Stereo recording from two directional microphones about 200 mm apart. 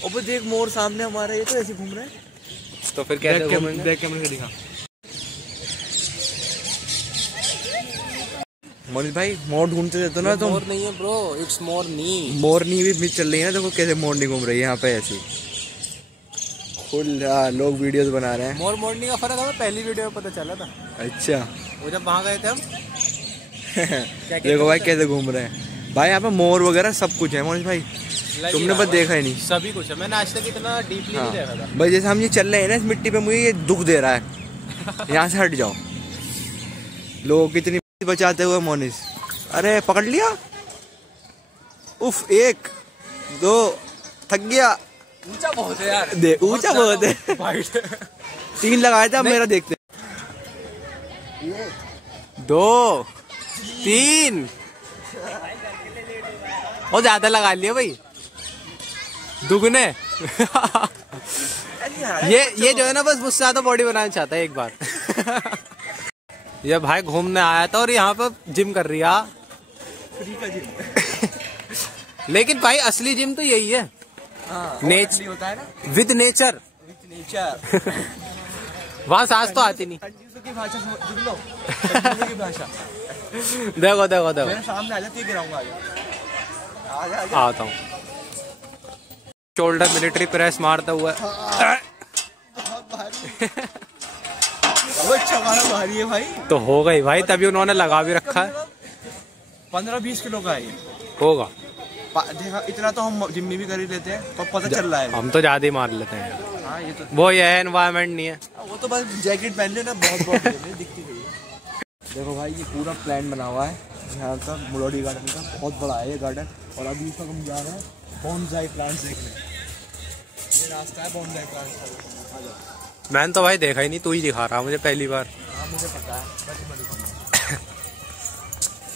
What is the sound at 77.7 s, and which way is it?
Speech, 10° left (ahead or behind).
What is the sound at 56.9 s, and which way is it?
Speech, centre (ahead or behind).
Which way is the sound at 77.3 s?
Centre (ahead or behind).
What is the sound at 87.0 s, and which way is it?
A man's voice, centre (ahead or behind).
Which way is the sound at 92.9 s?
Centre (ahead or behind).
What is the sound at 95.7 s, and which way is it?
A man's voice, centre (ahead or behind).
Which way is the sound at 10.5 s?
30° right (ahead or behind).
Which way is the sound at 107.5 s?
Centre (ahead or behind).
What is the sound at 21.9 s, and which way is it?
Speech, 20° right (ahead or behind).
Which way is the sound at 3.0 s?
Centre (ahead or behind).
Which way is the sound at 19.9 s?
10° left (ahead or behind).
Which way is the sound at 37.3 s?
5° right (ahead or behind).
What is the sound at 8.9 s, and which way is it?
Speech, 5° right (ahead or behind).